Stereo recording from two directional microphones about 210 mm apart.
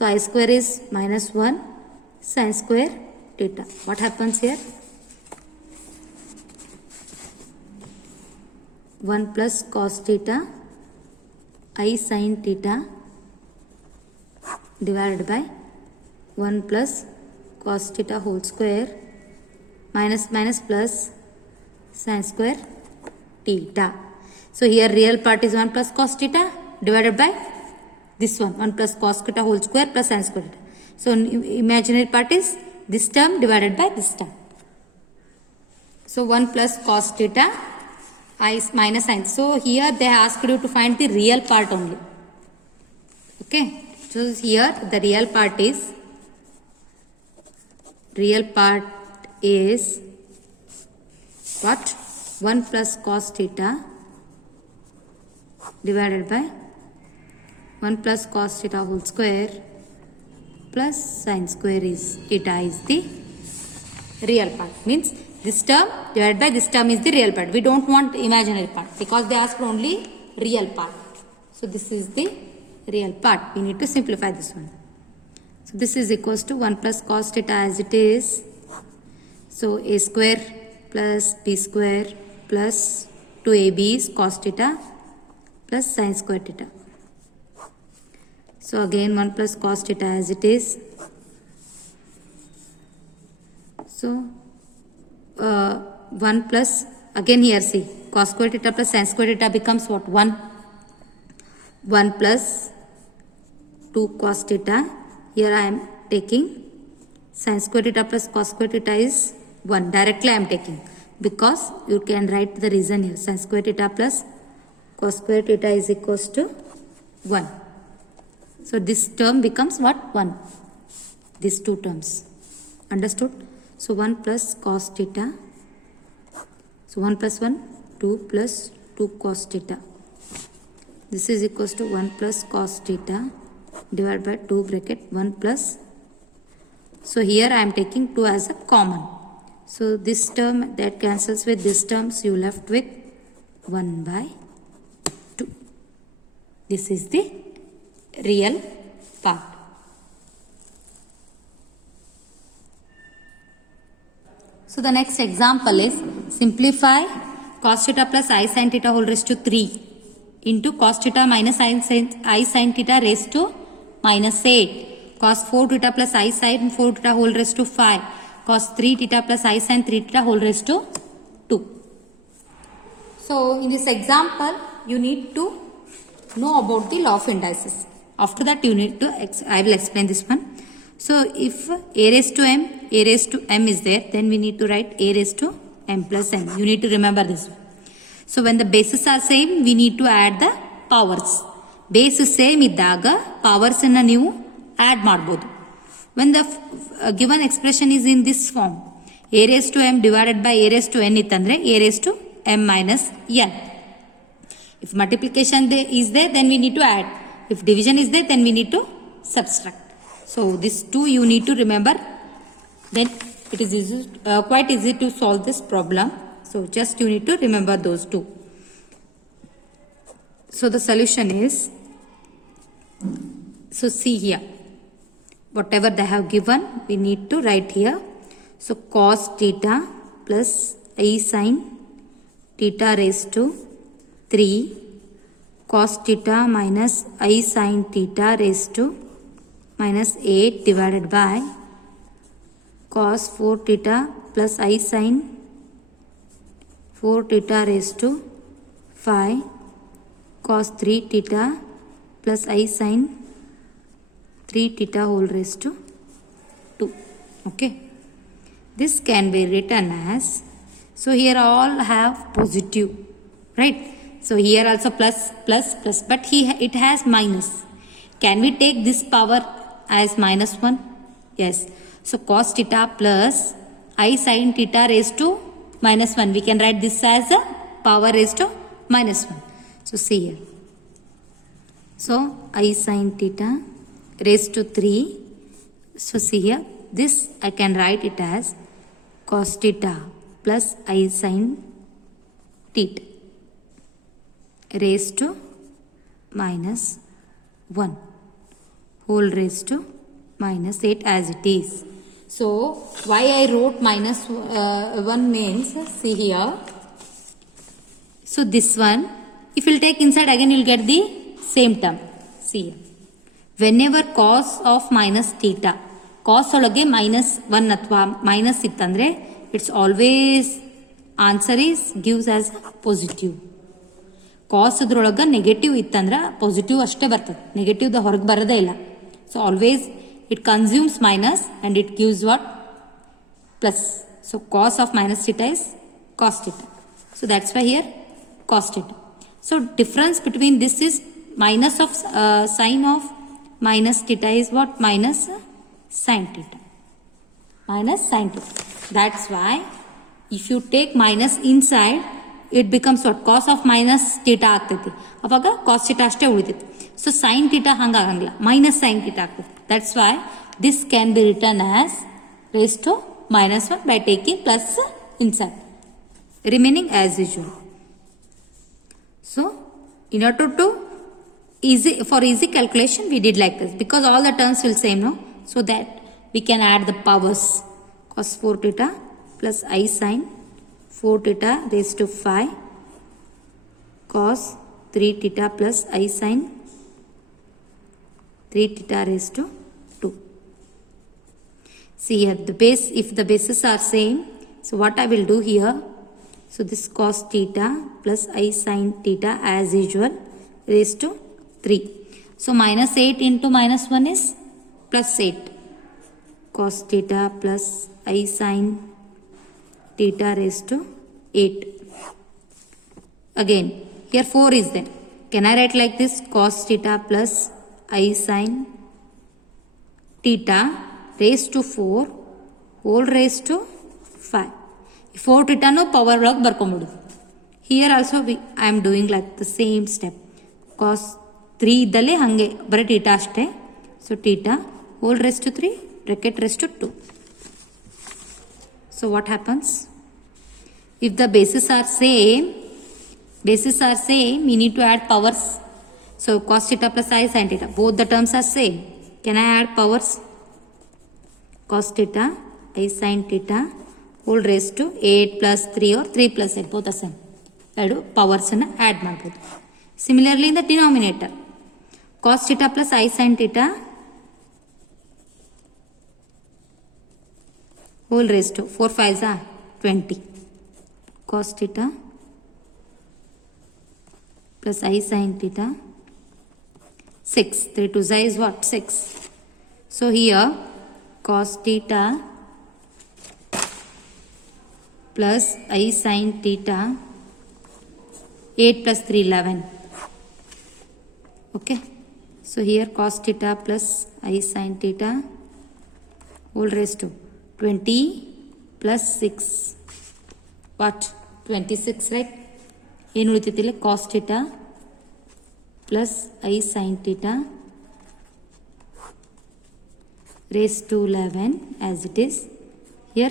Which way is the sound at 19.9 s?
70° left (ahead or behind).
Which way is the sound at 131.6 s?
60° left (ahead or behind).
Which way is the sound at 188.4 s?
40° left (ahead or behind).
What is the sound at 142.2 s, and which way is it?
A woman's voice, 75° left (ahead or behind).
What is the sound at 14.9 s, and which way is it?
A woman's voice, 65° left (ahead or behind).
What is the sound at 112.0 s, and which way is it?
A woman's voice, 80° left.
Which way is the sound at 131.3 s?
45° left (ahead or behind).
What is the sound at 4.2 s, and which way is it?
A woman's voice, 40° left (ahead or behind).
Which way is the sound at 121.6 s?
60° left (ahead or behind).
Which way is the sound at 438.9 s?
40° left (ahead or behind).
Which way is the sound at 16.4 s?
70° left (ahead or behind).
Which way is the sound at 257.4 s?
40° left (ahead or behind).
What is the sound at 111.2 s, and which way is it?
A woman's voice, 90° left.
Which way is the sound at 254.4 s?
45° left (ahead or behind).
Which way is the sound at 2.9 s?
65° left (ahead or behind).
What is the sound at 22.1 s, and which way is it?
A woman's voice, 70° left (ahead or behind).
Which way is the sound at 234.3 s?
40° left (ahead or behind).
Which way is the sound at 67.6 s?
50° left (ahead or behind).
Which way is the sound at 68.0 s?
30° left (ahead or behind).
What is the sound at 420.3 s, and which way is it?
A woman's voice, 40° left (ahead or behind).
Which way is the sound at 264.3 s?
40° left (ahead or behind).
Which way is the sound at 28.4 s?
55° left (ahead or behind).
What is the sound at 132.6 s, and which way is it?
A woman's voice, 90° left.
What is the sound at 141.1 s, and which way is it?
A woman's voice, 60° left (ahead or behind).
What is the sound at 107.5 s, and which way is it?
A woman's voice, 45° left (ahead or behind).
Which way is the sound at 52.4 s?
65° left (ahead or behind).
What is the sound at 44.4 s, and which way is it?
A woman's voice, 65° left (ahead or behind).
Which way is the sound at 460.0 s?
35° left (ahead or behind).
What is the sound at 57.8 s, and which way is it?
A woman's voice, 75° left (ahead or behind).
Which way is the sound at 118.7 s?
80° left.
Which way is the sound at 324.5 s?
30° left (ahead or behind).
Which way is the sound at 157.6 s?
30° left (ahead or behind).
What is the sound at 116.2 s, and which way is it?
A woman's voice, 60° left (ahead or behind).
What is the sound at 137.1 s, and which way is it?
A woman's voice, 45° left (ahead or behind).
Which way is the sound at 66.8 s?
55° left (ahead or behind).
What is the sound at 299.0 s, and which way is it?
A woman's voice, 40° left (ahead or behind).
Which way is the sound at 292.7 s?
40° left (ahead or behind).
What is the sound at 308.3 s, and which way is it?
A woman's voice, 35° left (ahead or behind).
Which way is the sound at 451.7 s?
35° left (ahead or behind).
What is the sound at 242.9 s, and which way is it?
A woman's voice, 45° left (ahead or behind).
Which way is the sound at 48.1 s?
65° left (ahead or behind).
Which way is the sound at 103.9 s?
45° left (ahead or behind).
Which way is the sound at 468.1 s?
40° left (ahead or behind).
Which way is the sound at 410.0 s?
35° left (ahead or behind).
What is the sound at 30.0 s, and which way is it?
A woman's voice, 35° left (ahead or behind).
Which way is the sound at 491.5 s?
35° left (ahead or behind).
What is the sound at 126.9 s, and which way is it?
A woman's voice, 90° left.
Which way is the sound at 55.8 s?
65° left (ahead or behind).